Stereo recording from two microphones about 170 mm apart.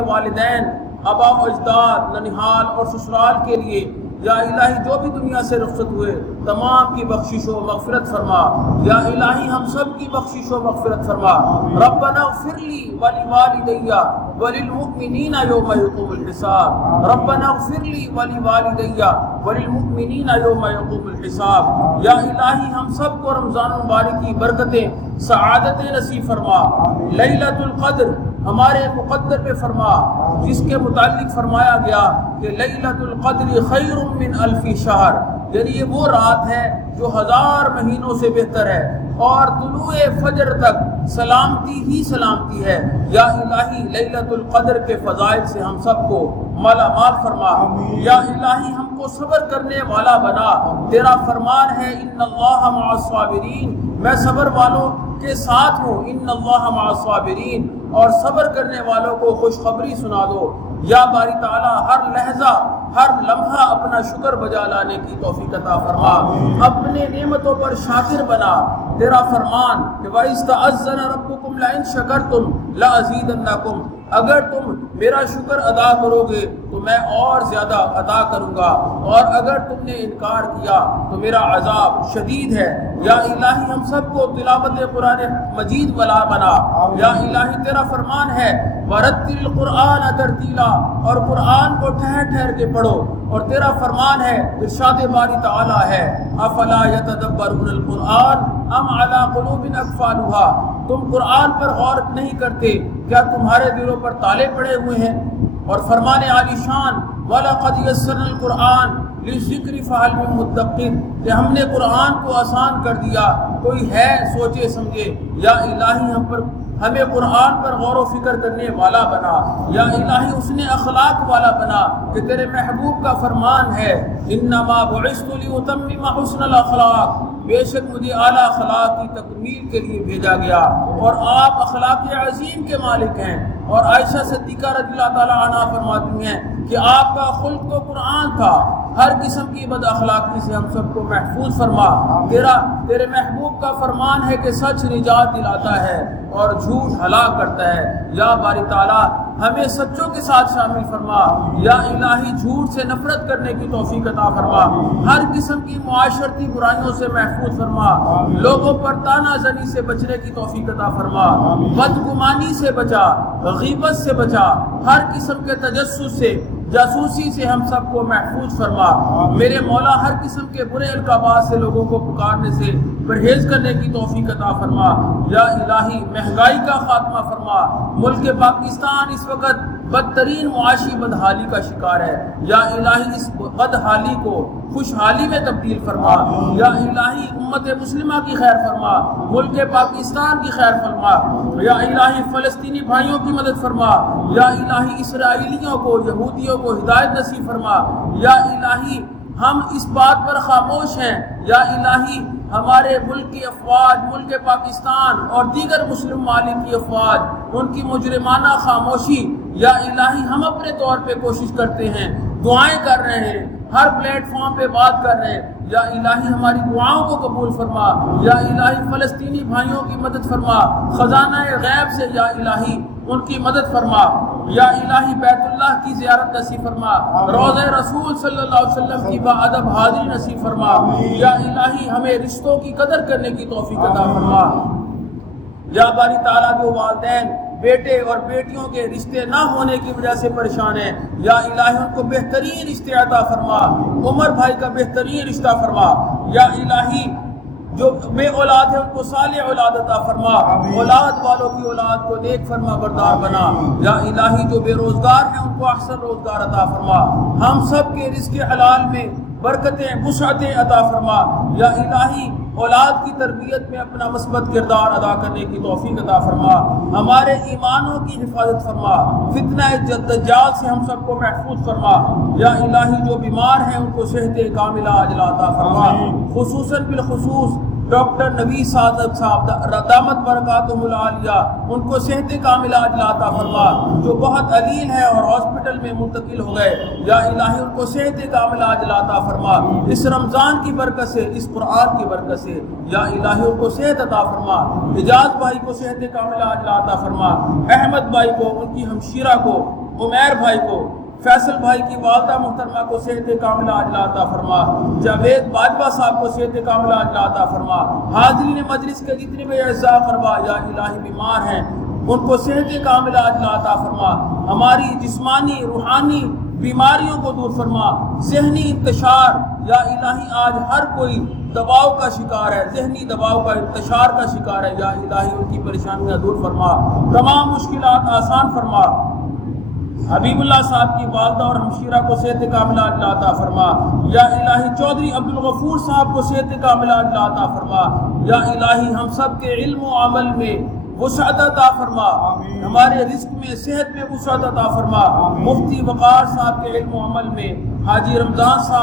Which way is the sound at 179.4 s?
10° right (ahead or behind).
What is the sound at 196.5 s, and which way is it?
A man's voice, 10° right (ahead or behind).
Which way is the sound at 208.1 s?
10° right (ahead or behind).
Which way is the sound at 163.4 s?
10° right (ahead or behind).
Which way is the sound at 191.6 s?
5° right (ahead or behind).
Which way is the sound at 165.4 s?
10° right (ahead or behind).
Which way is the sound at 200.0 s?
10° right (ahead or behind).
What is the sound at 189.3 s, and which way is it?
A man's voice, 10° right (ahead or behind).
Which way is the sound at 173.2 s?
10° right (ahead or behind).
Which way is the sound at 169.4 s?
10° right (ahead or behind).